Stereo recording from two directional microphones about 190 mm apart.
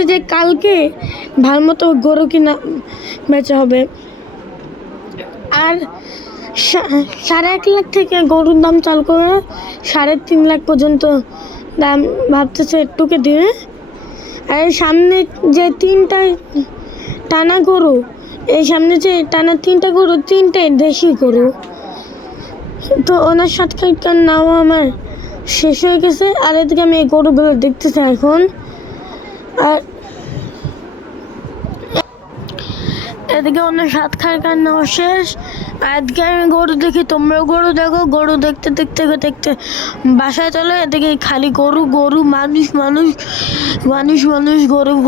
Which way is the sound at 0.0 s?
25° left (ahead or behind).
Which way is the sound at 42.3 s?
55° left (ahead or behind).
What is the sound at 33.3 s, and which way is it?
Speech, 60° left (ahead or behind).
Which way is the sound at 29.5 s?
15° left (ahead or behind).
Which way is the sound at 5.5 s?
25° left (ahead or behind).